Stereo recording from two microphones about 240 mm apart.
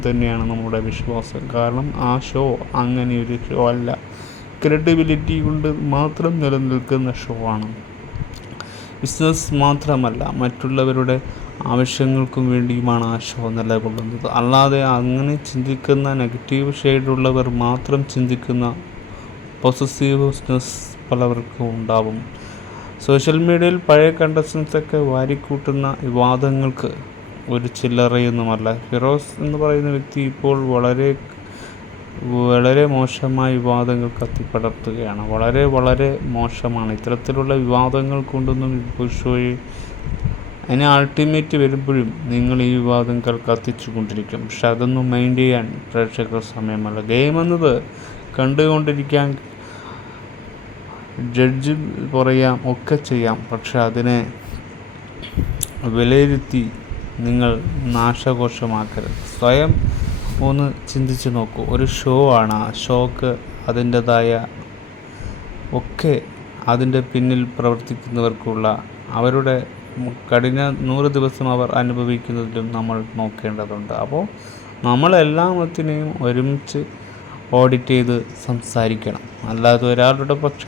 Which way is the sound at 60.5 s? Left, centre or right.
Left.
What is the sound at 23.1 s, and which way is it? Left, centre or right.
Speech, left.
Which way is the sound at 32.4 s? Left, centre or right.
Left.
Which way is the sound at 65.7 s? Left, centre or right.
Left.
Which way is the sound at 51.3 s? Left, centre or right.
Left.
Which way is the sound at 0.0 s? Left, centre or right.
Left.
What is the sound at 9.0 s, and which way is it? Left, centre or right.
Speech, left.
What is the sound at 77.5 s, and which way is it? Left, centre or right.
Speech, left.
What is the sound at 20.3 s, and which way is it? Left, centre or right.
Speech, left.